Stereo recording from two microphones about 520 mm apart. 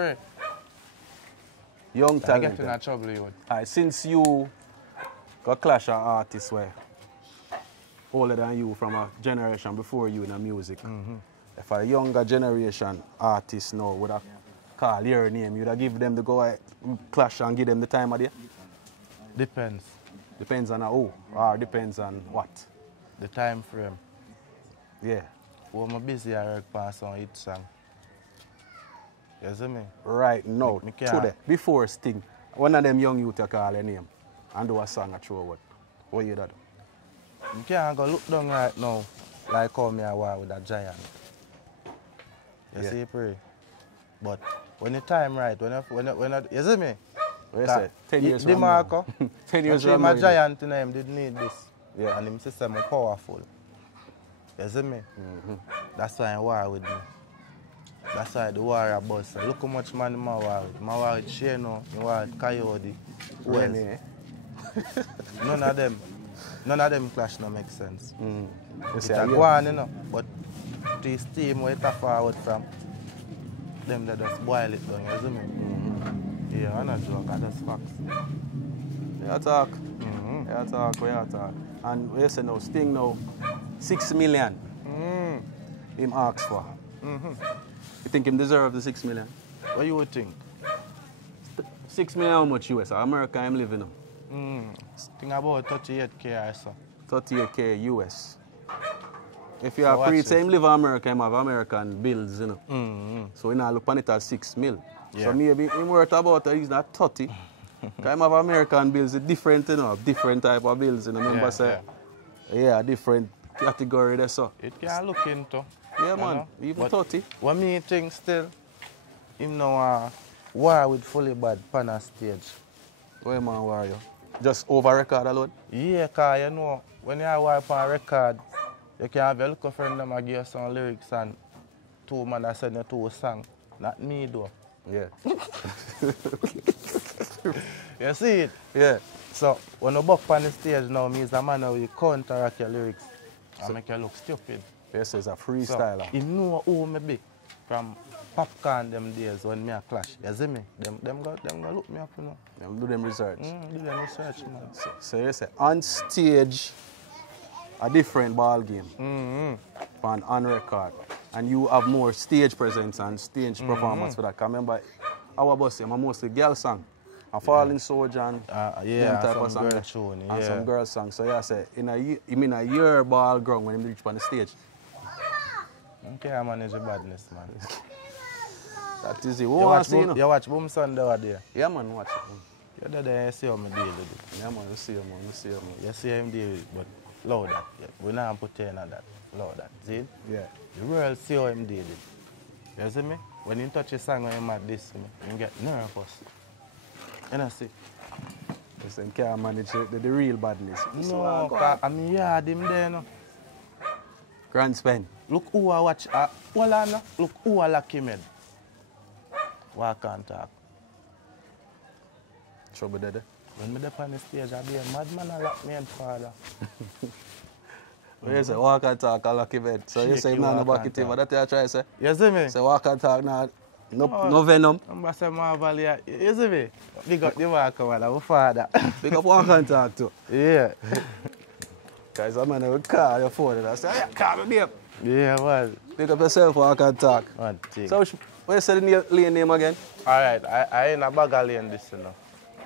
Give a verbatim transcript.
Young talent. I get in that trouble, you would. All right, since you got clash of artists where older than you from a generation before you in the music, mm-hmm. if a younger generation artist now would have called your name, you'd have give them the go clash and give them the time of day? Depends. Depends on who, or depends on what? The time frame. Yeah. When I'm busy, I work pass on each song. You see me? Right now, me, me today, before Sting, one of them young youth call their name and do a song at throw what? What you do? You can't go look down right now like how me a war with a giant. You yeah. see, pray. But when the time right, when I, when I, when I, you see me? What you say? Ten years from now. Ten years from now. My giant in him didn't need this. Yeah. And him system is powerful. You see me? Mm-hmm. That's why I war with me. That's why the warrior boss. Look how much money I war with. I war with Shano, I war with Coyote. Really? None of them. None of them clash no make sense. Mm. It's a go on, you know. But this team where it's forward from, them that just boil it down, you see me? Mm-hmm. Yeah, I'm not joking, that's facts. Yeah, talk. Mm-hmm. Yeah, talk, yeah, talk. And we say now, Sting now, six million mm. him asks for. Mm-hmm. You think him deserve the six million? What you would think? Six million how much U S? America I'm living now. Mm. Think about thirty-eight K or so. thirty-eight K U S. If you so are free, say him live in America, him have American bills, you know. Mm-hmm. So we now look on it as six mil. Yeah. So maybe him worth about at least not thirty. Because him have American bills, different, you know, different type of bills, you know. Remember, yeah, say, yeah. yeah, different category there, so. It can look into. Yeah, man, know? Even but thirty. What me think still, him now uh, war with Fully Bad pan a stage. Where man war you? Just over record alone? Yeah, because you know, when you war on record, you can have a local friend that give you some lyrics and two man that send you to a song. Not me though. Yeah. You see it? Yeah. So when you buck on the stage now, me is a man who counteract your lyrics and so, make you look stupid. Yes, it's a freestyler. So, you know who me be from Popcorn them days when me a clash. You see me? Them them go them go look me up, you know. Them do them research. Mm, do them research, man. So, so you say on stage a different ball game. Mm-hmm. On on record. And you have more stage presence and stage mm-hmm. performance for that. Cause remember our boss I'm mostly girl song. And Falling yeah. Soldier and uh, yeah, type some of song girl tune, yeah. and some girl songs. So yeah, say in a year, you mean a year ball ground when you reach on the stage. Okay, I manage the badness, man. That is it. You watch, see, you, know? you watch Boom Sunday over there? Yeah, man, watch it. You're there, you see how I deal with it. Yeah, man, you see him, man. You see him. You see him deal with it, but loud that. Yeah. We're not putting in that. Loud that. See? Yeah. The world see how him deal with it. You see me? When you touch a song when you mad this, you get nervous. You know, see? Yes, you can't manage the, the real badness. No, because I mean, yeah, him there, no. Grand Spend. Look who I watch. Uh, well, look who I like him. Why can't talk? Trouble there. When I on the stage, I be a madman, I lock me in, father. You say, walk and talk, I lock him in. So you say, no, no bucket him. That's what you try to say? You see me? So walk and talk, no, no, no, no venom. I'm saying, Marvel, you see me? Big up the walk, my father. Big up walk and talk too. Yeah. Because I'm going to call your phone and I say, yeah, call me up. Yeah, man. Pick up yourself, walk and talk. One thing. So, what you say the lane name again? All right, I, I in a bag of lane this, you know.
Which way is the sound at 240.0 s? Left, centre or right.
Left.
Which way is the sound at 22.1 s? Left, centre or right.
Right.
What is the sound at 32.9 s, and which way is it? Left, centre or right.
A man's voice, right.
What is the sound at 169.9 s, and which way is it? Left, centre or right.
Speech, left.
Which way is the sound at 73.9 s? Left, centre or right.
Left.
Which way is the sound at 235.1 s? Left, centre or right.
Left.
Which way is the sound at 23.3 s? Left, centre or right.
Left.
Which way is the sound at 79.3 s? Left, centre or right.
Right.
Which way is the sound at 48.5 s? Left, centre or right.
Left.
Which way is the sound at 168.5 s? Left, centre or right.
Left.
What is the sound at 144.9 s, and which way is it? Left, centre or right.
Speech, right.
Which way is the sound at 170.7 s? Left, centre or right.
Right.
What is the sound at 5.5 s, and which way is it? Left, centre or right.
Speech, right.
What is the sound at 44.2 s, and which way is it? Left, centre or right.
Speech, left.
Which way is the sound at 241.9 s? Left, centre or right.
Left.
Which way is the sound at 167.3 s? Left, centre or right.
Right.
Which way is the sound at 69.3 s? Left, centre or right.
Left.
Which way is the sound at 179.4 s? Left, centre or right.
Right.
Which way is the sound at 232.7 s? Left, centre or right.
Right.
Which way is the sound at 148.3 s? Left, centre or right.
Left.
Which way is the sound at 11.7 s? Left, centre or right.
Right.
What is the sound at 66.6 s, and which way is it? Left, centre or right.
Speech, left.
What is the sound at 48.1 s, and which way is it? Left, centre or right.
Speech, right.